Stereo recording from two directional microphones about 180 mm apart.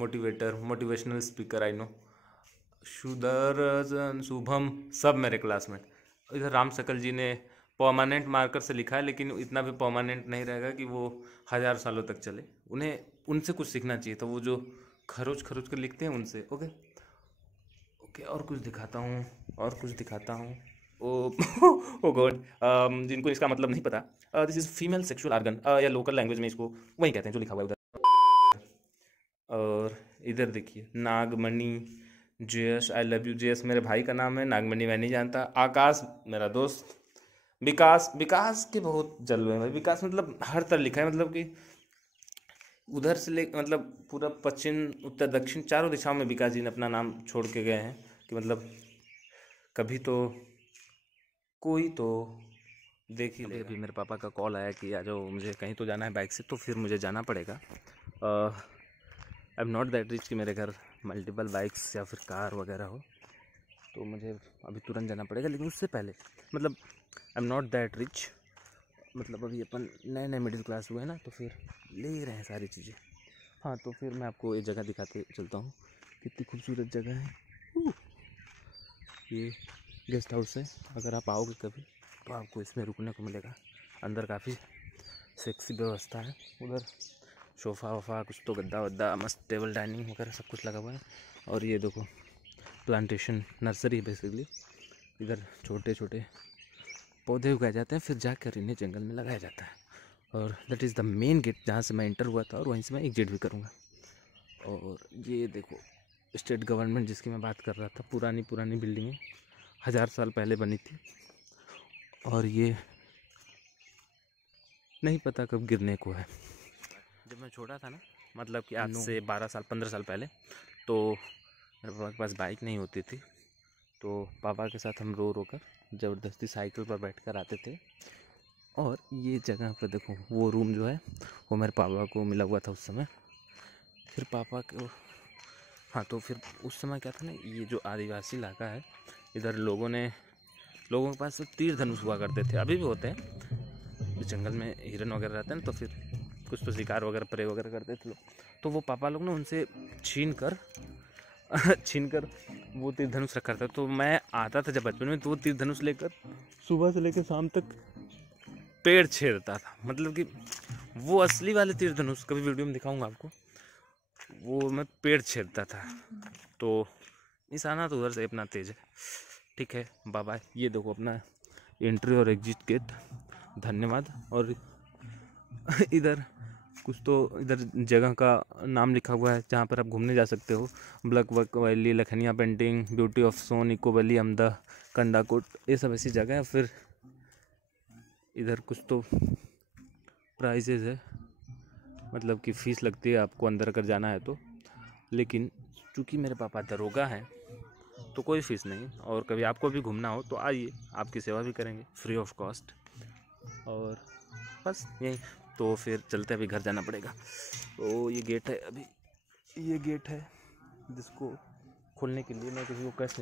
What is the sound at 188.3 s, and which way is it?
Speech, 60° right (ahead or behind).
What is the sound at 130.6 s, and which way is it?
Speech, 50° right (ahead or behind).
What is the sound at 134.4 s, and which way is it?
Speech, 20° right (ahead or behind).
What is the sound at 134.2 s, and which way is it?
Speech, 40° right (ahead or behind).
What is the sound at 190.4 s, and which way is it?
Speech, 60° right (ahead or behind).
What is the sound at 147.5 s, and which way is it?
Speech, 15° left (ahead or behind).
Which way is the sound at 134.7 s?
Centre (ahead or behind).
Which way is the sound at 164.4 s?
Centre (ahead or behind).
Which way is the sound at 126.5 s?
15° right (ahead or behind).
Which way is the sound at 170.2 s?
20° right (ahead or behind).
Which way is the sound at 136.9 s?
Centre (ahead or behind).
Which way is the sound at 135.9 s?
15° left (ahead or behind).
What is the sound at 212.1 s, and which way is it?
Speech, centre (ahead or behind).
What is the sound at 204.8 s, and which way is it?
Speech, centre (ahead or behind).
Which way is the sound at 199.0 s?
5° left (ahead or behind).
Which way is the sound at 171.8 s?
65° right (ahead or behind).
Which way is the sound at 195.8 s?
60° right (ahead or behind).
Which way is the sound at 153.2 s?
Centre (ahead or behind).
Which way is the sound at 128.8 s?
65° right (ahead or behind).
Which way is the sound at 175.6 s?
70° right (ahead or behind).